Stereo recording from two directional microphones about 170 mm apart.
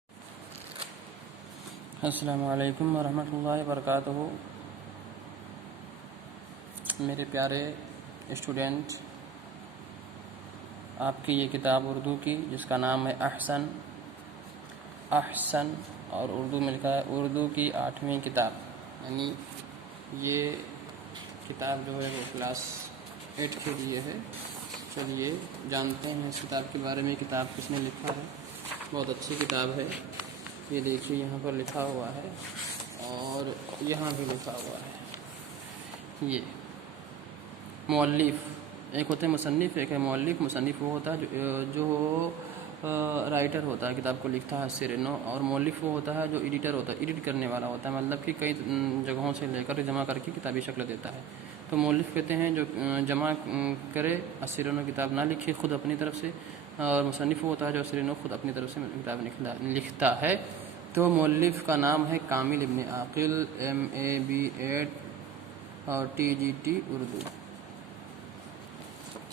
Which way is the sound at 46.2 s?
10° right (ahead or behind).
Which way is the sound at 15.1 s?
10° right (ahead or behind).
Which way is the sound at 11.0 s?
10° right (ahead or behind).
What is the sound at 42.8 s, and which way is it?
Speech, 15° right (ahead or behind).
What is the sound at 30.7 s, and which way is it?
Speech, 15° right (ahead or behind).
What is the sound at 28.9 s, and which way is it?
Speech, 20° right (ahead or behind).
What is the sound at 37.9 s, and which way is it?
Speech, 10° right (ahead or behind).